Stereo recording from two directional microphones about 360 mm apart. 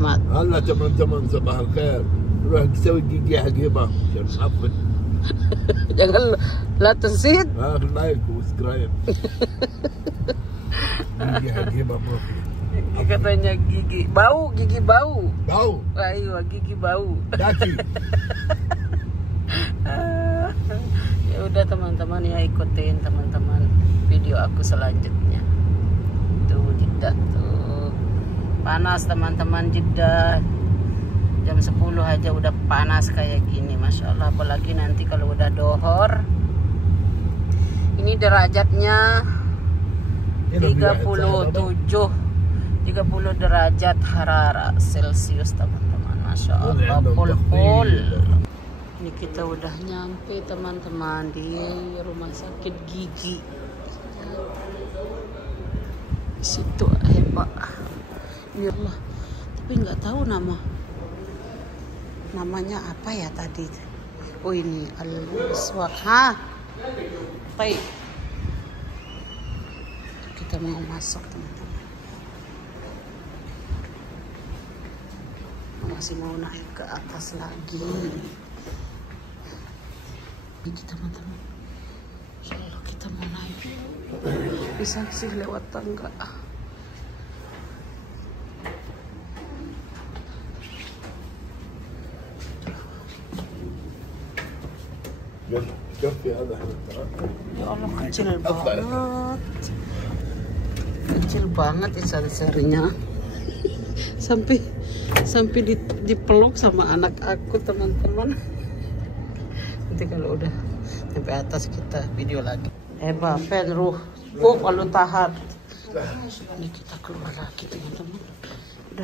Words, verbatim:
هلا تمن تمن صباح الخير نروح نسوي دقيقة حقيبة عشان نحفل. jangan لا تنسيت. اه لايك وسبسكرايب. Gigi حقيبة موفي. Katanya gigi bau, gigi bau. Bau. Ayo, gigi bau. Daki. Ya udah teman-teman ya, ikutin teman-teman video aku selanjutnya. Tuh Jeddah tuh. Panas teman-teman Jeddah. Jam sepuluh aja udah panas kayak gini, Masya Allah. Apalagi nanti kalau udah dohor. Ini derajatnya tiga puluh tujuh tiga puluh derajat harara Celcius teman-teman. Masya Allah, full-full. Ini kita udah nyampe teman-teman di rumah sakit gigi. Di situ hebat. Ya Allah, tapi nggak tahu nama. Namanya apa ya tadi? Oh ini Al-Miswak. Ha? Baik. Kita mau masuk teman-teman. Masih mau naik ke atas lagi. Ini teman-teman. Insyaallah kita mau naik. Bisa sih lewat tangga. Ya Allah, kecil banget. Kecil banget ya sari-sarinya. Sampai sampai dipeluk sama anak aku teman-teman. Nanti kalau udah sampai atas kita video lagi. Eba, penruh, oh kalau tahan. Ini kita keluar lagi teman-teman.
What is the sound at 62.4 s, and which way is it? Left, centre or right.
Speech, centre.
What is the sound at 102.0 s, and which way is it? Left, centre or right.
Speech, left.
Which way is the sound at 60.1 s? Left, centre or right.
Centre.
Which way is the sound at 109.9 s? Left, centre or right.
Centre.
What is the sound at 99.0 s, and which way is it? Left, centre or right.
A man's voice, centre.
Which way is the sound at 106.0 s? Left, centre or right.
Left.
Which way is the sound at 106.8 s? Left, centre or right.
Centre.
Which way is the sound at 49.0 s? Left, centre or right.
Centre.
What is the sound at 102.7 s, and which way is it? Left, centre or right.
A man's voice, centre.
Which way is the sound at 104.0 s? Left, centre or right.
Centre.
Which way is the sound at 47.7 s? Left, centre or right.
Centre.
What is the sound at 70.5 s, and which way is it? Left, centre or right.
Speech, centre.